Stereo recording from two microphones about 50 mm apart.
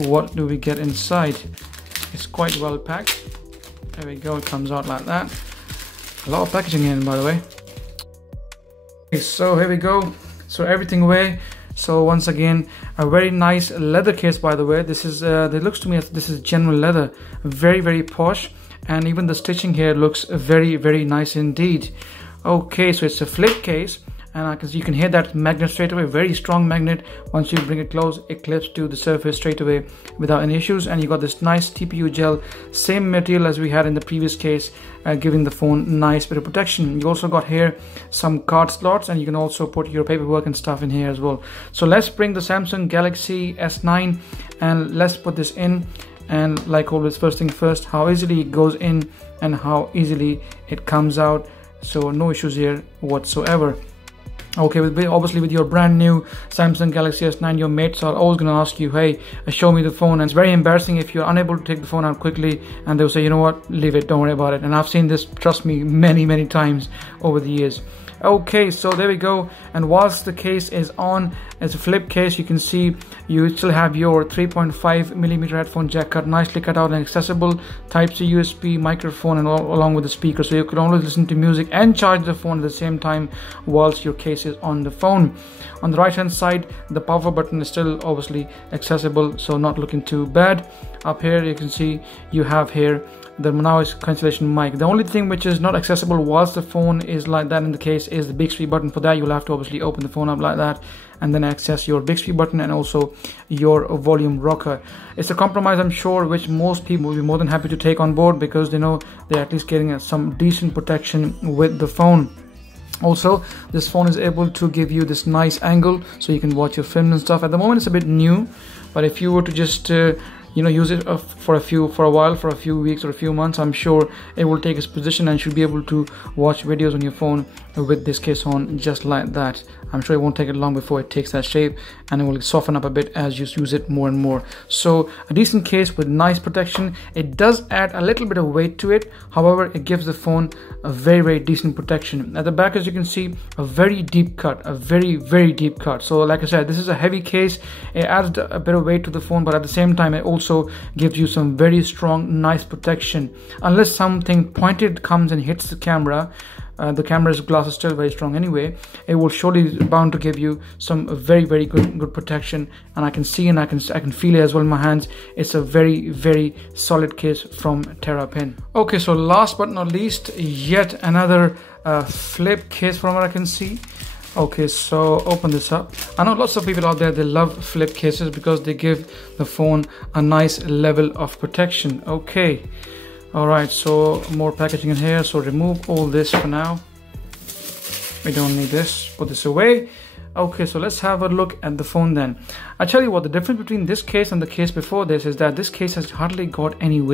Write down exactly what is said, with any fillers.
What do we get inside? It's quite well packed. There we go, it comes out like that. A lot of packaging in, by the way. Okay, so here we go. So everything away. So once again, a very nice leather case, by the way. This is uh, it looks to me as this is genuine leather, very very posh, and even the stitching here looks very very nice indeed. Okay, so it's a flip case, and I can, you can hear that magnet straight away, very strong magnet. Once you bring it close, it clips to the surface straight away without any issues. And you got this nice T P U gel, same material as we had in the previous case, uh, giving the phone nice bit of protection. You also got here some card slots, and you can also put your paperwork and stuff in here as well. So let's bring the Samsung Galaxy S nine and let's put this in. And like always, first thing first, how easily it goes in and how easily it comes out. So no issues here whatsoever. Okay, with, obviously with your brand new Samsung Galaxy S nine, your mates are always going to ask you, hey, show me the phone. And it's very embarrassing if you're unable to take the phone out quickly, and they'll say, you know what, leave it, don't worry about it. And I've seen this, trust me, many many times over the years. Okay, so there we go. And whilst the case is on, as a flip case, you can see you still have your three point five millimeter headphone jack cut, nicely cut out and accessible, Type C U S B microphone, and all, along with the speaker, so you can always listen to music and charge the phone at the same time whilst your case is on the phone. On the right hand side, the power button is still obviously accessible, so not looking too bad. Up here you can see you have here the noise cancellation mic. The only thing which is not accessible whilst the phone is like that in the case is the Bixby button. For that, you'll have to obviously open the phone up like that and then access your Bixby button and also your volume rocker. It's a compromise, I'm sure, which most people will be more than happy to take on board, because they know they're at least getting some decent protection with the phone. Also, this phone is able to give you this nice angle so you can watch your film and stuff. At the moment it's a bit new, but if you were to just uh, you know use it for a few for a while for a few weeks or a few months, I'm sure it will take its position and should be able to watch videos on your phone with this case on, just like that. I'm sure it won't take it long before it takes that shape, and it will soften up a bit as you use it more and more. So a decent case with nice protection. It does add a little bit of weight to it, however it gives the phone a very very decent protection. At the back, as you can see, a very deep cut, a very very deep cut. So like I said, this is a heavy case. It adds a bit of weight to the phone, but at the same time it also gives you some very strong nice protection. Unless something pointed comes and hits the camera, Uh, the camera's glass is still very strong anyway, it will surely bound to give you some very very good good protection. And I can see and I can I can feel it as well in my hands. It's a very very solid case from Terrapin. Okay, so last but not least, yet another uh, flip case from what I can see. Okay, so open this up. I know lots of people out there, they love flip cases because they give the phone a nice level of protection. Okay, all right, so more packaging in here. So remove all this for now. We don't need this, put this away. Okay, so let's have a look at the phone then. I tell you what, the difference between this case and the case before this is that this case has hardly got any weight.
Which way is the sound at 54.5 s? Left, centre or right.
Left.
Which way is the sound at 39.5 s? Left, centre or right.
Left.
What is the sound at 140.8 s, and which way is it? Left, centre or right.
Speech, left.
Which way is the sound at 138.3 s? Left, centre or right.
Left.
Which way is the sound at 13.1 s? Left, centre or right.
Left.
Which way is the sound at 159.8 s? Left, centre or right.
Left.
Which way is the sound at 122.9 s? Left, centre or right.
Left.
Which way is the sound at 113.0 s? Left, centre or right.
Left.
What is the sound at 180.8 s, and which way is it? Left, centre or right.
Speech, centre.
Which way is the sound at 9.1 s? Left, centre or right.
Left.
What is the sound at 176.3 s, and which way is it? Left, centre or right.
Speech, left.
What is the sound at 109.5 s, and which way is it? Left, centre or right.
Speech, left.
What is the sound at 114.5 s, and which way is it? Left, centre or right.
Speech, left.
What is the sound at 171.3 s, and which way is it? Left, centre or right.
Speech, left.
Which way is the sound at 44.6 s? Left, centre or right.
Left.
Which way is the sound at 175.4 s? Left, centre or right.
Left.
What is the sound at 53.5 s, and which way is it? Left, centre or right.
Speech, left.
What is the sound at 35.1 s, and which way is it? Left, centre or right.
Speech, left.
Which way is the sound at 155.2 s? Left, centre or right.
Left.